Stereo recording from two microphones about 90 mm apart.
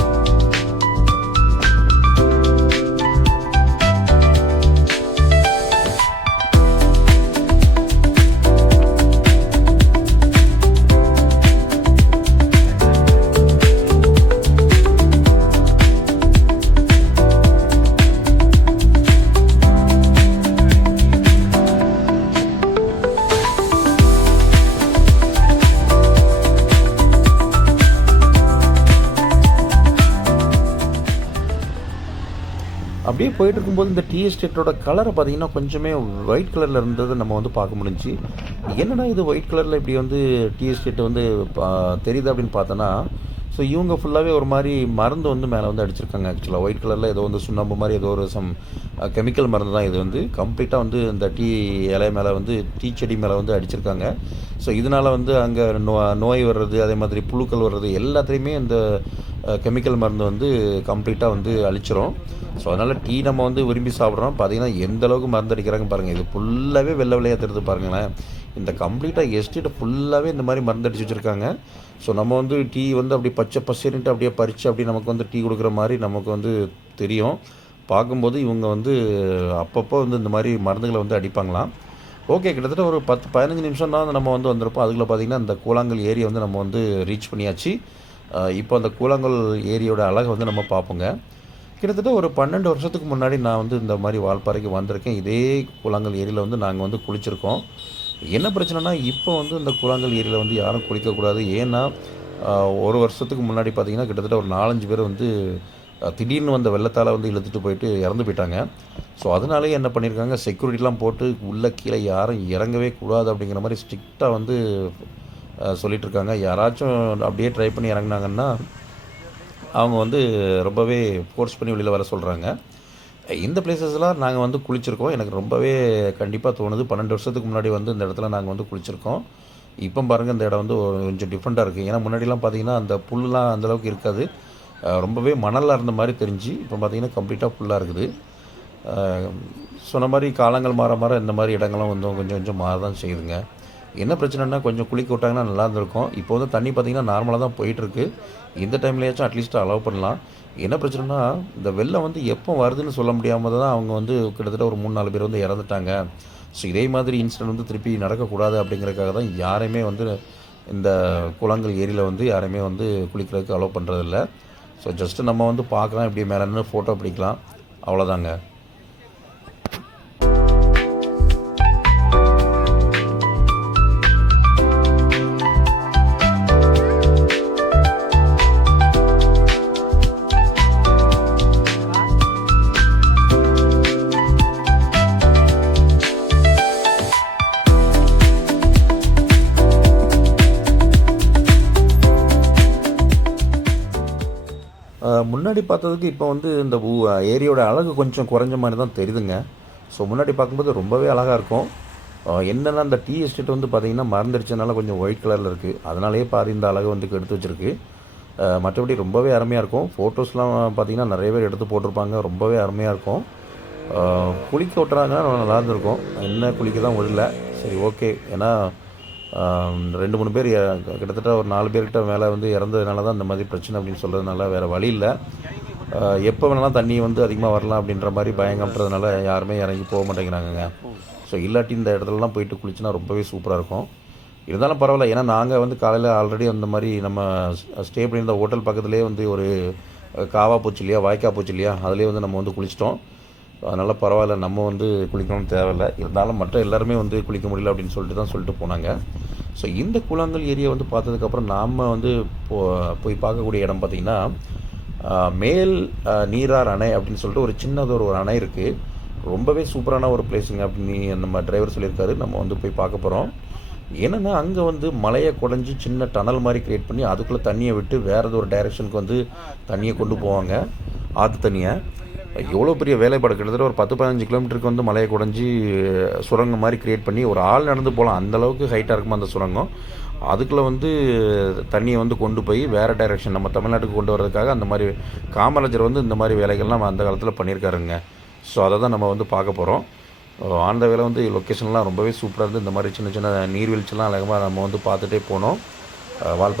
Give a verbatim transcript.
அப்படியே போயிட்டு இருக்கும்போது இந்த டீ எஸ்டேட்டோட கலரை பார்த்தீங்கன்னா கொஞ்சமே ஒயிட் கலரில் இருந்ததை நம்ம வந்து பார்க்க முடிஞ்சு, என்னடா இது ஒயிட் கலரில் இப்படி வந்து டீ எஸ்டேட் வந்து தெரியுது அப்படின்னு பார்த்தோன்னா, ஸோ இவங்க ஃபுல்லாகவே ஒரு மாதிரி மருந்து வந்து மேலே வந்து அடிச்சிருக்காங்க. ஆக்சுவலாக ஒயிட் கலரில் ஏதோ வந்து சுண்ணாம்பு மாதிரி ஏதோ ஒரு சம் கெமிக்கல் மருந்து தான் இது வந்து கம்ப்ளீட்டாக வந்து இந்த டீ இலை மேலே வந்து டீ செடி மேலே வந்து அடிச்சிருக்காங்க. ஸோ இதனால் வந்து அங்கே நோ நோய் வர்றது, அதே மாதிரி புழுக்கள் வர்றது எல்லாத்துலேயுமே இந்த கெமிக்கல் மருந்து வந்து கம்ப்ளீட்டாக வந்து அழிச்சிரும். ஸோ அதனால் டீ நம்ம வந்து விரும்பி சாப்பிட்றோம். பார்த்திங்கன்னா எந்த அளவுக்கு மருந்து அடிக்கிறாங்க பாருங்கள். இது ஃபுல்லாகவே வெள்ளை வெள்ளையாக தெரியுது பாருங்களேன். இந்த கம்ப்ளீட்டாக எஸ்டேட்டை ஃபுல்லாகவே இந்த மாதிரி மருந்து அடிச்சு வச்சுருக்காங்க. ஸோ நம்ம வந்து டீ வந்து அப்படி பச்சை பசேரின்ட்டு அப்படியே பறித்து அப்படி நமக்கு வந்து டீ கொடுக்குற மாதிரி நமக்கு வந்து தெரியும். பார்க்கும்போது இவங்க வந்து அப்பப்போ வந்து இந்த மாதிரி மருந்துகளை வந்து அடிப்பாங்களாம். ஓகே, கிட்டத்தட்ட ஒரு பத்து பதினஞ்சு நிமிஷம் தான் நம்ம வந்து வந்திருப்போம். அதுக்குள்ளே பார்த்திங்கன்னா இந்த கூழாங்கல் ஏரியை வந்து நம்ம வந்து ரீச் பண்ணியாச்சு. இப்போ அந்த கூழாங்கல் ஏரியோட அழகை வந்து நம்ம பார்ப்போங்க. கிட்டத்தட்ட ஒரு பன்னெண்டு வருஷத்துக்கு முன்னாடி நான் வந்து இந்த மாதிரி வால்பாறைக்கு வந்திருக்கேன். இதே கூழாங்கல் ஏரியில் வந்து நாங்கள் வந்து குளிச்சிருக்கோம். என்ன பிரச்சனைனா, இப்போ வந்து இந்த கூழாங்கல் ஏரியில் வந்து யாரும் குளிக்கக்கூடாது. ஏன்னா ஒரு வருஷத்துக்கு முன்னாடி பார்த்திங்கன்னா கிட்டத்தட்ட ஒரு நாலஞ்சு பேர் வந்து திடீர்னு வந்த வெள்ளத்தால் வந்து இழுத்துட்டு போயிட்டு இறந்து போயிட்டாங்க. ஸோ அதனாலேயே என்ன பண்ணியிருக்காங்க, செக்யூரிட்டிலாம் போட்டு உள்ளே கீழே யாரும் இறங்கவே கூடாது அப்படிங்கிற மாதிரி ஸ்ட்ரிக்டாக வந்து சொல்லிகிட்ருக்காங்க. யாராச்சும் அப்படியே ட்ரை பண்ணி இறங்கினாங்கன்னா அவங்க வந்து ரொம்பவே ஃபோர்ஸ் பண்ணி வெளியில் வர சொல்கிறாங்க. இந்த பிளேசஸ்லாம் நாங்கள் வந்து குளிச்சிருக்கோம். எனக்கு ரொம்பவே கண்டிப்பாக தோணுது. பன்னெண்டு வருஷத்துக்கு முன்னாடி வந்து இந்த இடத்துல நாங்கள் வந்து குளிச்சிருக்கோம். இப்போ பாருங்கள், இந்த இடம் வந்து கொஞ்சம் டிஃப்ரெண்ட்டாக இருக்குது. ஏன்னா முன்னாடிலாம் பார்த்திங்கன்னா அந்த புல்லுலாம் அந்தளவுக்கு இருக்காது, ரொம்பவே மணலாக இருந்த மாதிரி தெரிஞ்சு இப்போ பார்த்திங்கன்னா கம்ப்ளீட்டாக ஃபுல்லாக இருக்குது. சொன்ன மாதிரி காலங்கள் மாற மாற இந்த மாதிரி இடங்களும் வந்து கொஞ்சம் கொஞ்சம் மாற தான் செய்யுதுங்க. என்ன பிரச்சனைனா, கொஞ்சம் குளிக்க விட்டாங்கன்னா நல்லா இருந்திருக்கும். இப்போ வந்து தண்ணி பார்த்திங்கன்னா நார்மலாக தான் போயிட்டுருக்கு. இந்த டைம்லேயாச்சும் அட்லீஸ்ட் அலோவ் பண்ணலாம். என்ன பிரச்சனைனா, இந்த வெள்ளம் வந்து எப்போ வருதுன்னு சொல்ல முடியாமல் தான் அவங்க வந்து கிட்டத்தட்ட ஒரு மூணு நாலு பேர் வந்து இறந்துட்டாங்க. ஸோ இதே மாதிரி இன்சிடென்ட் வந்து திருப்பி நடக்கக்கூடாது அப்படிங்கிறதுக்காக தான் யாரையுமே வந்து இந்த கூழாங்கல் ஏரியில் வந்து யாரையுமே வந்து குளிக்கிறதுக்கு அலோவ் பண்ணுறதில்ல. ஸோ ஜஸ்ட்டு நம்ம வந்து பார்க்கலாம், இப்படி மேலே நின்று ஃபோட்டோ பிடிக்கலாம், அவ்வளோதாங்க. முன்னாடி பார்த்ததுக்கு இப்போ வந்து இந்த ஏரியோட அழகு கொஞ்சம் குறைஞ்ச மாதிரி தான் தெரியுதுங்க. ஸோ முன்னாடி பார்க்கும்போது ரொம்பவே அழகாக இருக்கும். என்னென்னா, இந்த டீ எஸ்டேட் வந்து பார்த்திங்கன்னா மறந்துடுச்சதுனால கொஞ்சம் ஒயிட் கலரில் இருக்குது. அதனாலேயே பாதி இந்த அழகை வந்து எடுத்து வச்சுருக்கு. மற்றபடி ரொம்பவே அருமையாக இருக்கும். ஃபோட்டோஸ்லாம் பார்த்திங்கன்னா நிறைய பேர் எடுத்து போட்டிருப்பாங்க. ரொம்பவே அருமையாக இருக்கும். குளிக்க விட்டுறாங்கன்னா நல்லா இருந்திருக்கும். என்ன குளிக்க தான் விடல. சரி, ஓகே. ஏன்னா ரெண்டு மூணு பேர் கிட்டத்தட்ட ஒரு நாலு பேர்கிட்ட மேலே வந்து இறந்ததுனால தான் இந்த மாதிரி பிரச்சனை அப்படின்னு சொல்கிறதுனால வேறு வழி இல்லை. எப்போ வேணாலும் தண்ணி வந்து அதிகமாக வரலாம் அப்படின்ற மாதிரி பயங்கன்றதுனால யாருமே இறங்கி போக மாட்டேங்கிறாங்க. ஸோ இல்லாட்டி இந்த இடத்துலலாம் போயிட்டு குளிச்சுன்னா ரொம்பவே சூப்பராக இருக்கும். இருந்தாலும் பரவாயில்ல. ஏன்னா நாங்கள் வந்து காலையில் ஆல்ரெடி அந்த மாதிரி நம்ம ஸ்டே பண்ணியிருந்த ஹோட்டல் பக்கத்துலேயே வந்து ஒரு காவா போச்சு இல்லையா, வாய்க்கா போச்சு இல்லையா, அதிலே வந்து நம்ம வந்து குளிச்சிட்டோம். அதனால் பரவாயில்ல, நம்ம வந்து குளிக்கணும்னு தேவையில்லை. இருந்தாலும் மற்ற எல்லாருமே வந்து குளிக்க முடியல அப்படின்னு சொல்லிட்டு தான் சொல்லிட்டு போனாங்க. ஸோ இந்த கூழாங்கல் ஏரியா வந்து பார்த்ததுக்கப்புறம் நாம் வந்து போ போய் பார்க்கக்கூடிய இடம் பார்த்திங்கன்னா மேல் நீரார் அணை அப்படின்னு சொல்லிட்டு ஒரு சின்னது ஒரு அணை இருக்குது. ரொம்பவே சூப்பரான ஒரு பிளேஸுங்க அப்படின்னு நம்ம டிரைவர் சொல்லியிருக்காரு. நம்ம வந்து போய் பார்க்க போகிறோம். என்னென்னா, அங்கே வந்து மலையை குடஞ்சி சின்ன டனல் மாதிரி க்ரியேட் பண்ணி அதுக்குள்ளே தண்ணியை விட்டு வேறு ஒரு டைரெக்ஷனுக்கு வந்து தண்ணியை கொண்டு போவாங்க, ஆற்று தண்ணியை. எவ்வளோ பெரிய வேலைப்பாடு! கிட்டத்தட்ட ஒரு பத்து பதினஞ்சு கிலோமீட்டருக்கு வந்து மலையை குடஞ்சி சுரங்கம் மாதிரி க்ரியேட் பண்ணி ஒரு ஆள் நடந்து போகலாம், அந்தளவுக்கு ஹைட்டாக இருக்குமா அந்த சுரங்கம். அதுக்குள்ளே வந்து தண்ணியை வந்து கொண்டு போய் வேறு டைரெக்ஷன் நம்ம தமிழ்நாட்டுக்கு கொண்டு வர்றதுக்காக அந்த மாதிரி காமராஜர் வந்து இந்த மாதிரி வேலைகள்லாம் அந்த காலத்தில் பண்ணியிருக்காருங்க. ஸோ அதை தான் நம்ம வந்து பார்க்க போகிறோம். ஆந்த வேலை வந்து லொக்கேஷன்லாம் ரொம்பவே சூப்பராக இருந்து இந்த மாதிரி சின்ன சின்ன நீர்வீழ்ச்சிலாம் அழகாக நம்ம வந்து பார்த்துட்டே போனோம். வால்பாறை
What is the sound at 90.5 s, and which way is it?
Speech, 20° right (ahead or behind).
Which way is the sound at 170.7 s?
Centre (ahead or behind).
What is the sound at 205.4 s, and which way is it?
Speech, 25° right (ahead or behind).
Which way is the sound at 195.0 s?
35° right (ahead or behind).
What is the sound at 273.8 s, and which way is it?
Speech, centre (ahead or behind).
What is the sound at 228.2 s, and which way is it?
Speech, 15° right (ahead or behind).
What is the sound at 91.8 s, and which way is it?
Speech, centre (ahead or behind).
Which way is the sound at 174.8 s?
Centre (ahead or behind).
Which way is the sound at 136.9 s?
Centre (ahead or behind).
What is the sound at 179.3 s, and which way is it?
Music, centre (ahead or behind).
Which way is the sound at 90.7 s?
5° right (ahead or behind).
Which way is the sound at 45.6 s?
10° right (ahead or behind).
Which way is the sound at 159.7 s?
Centre (ahead or behind).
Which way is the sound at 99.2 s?
20° right (ahead or behind).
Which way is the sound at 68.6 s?
Centre (ahead or behind).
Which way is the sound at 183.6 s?
Centre (ahead or behind).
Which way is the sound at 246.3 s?
15° right (ahead or behind).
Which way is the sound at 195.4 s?
35° right (ahead or behind).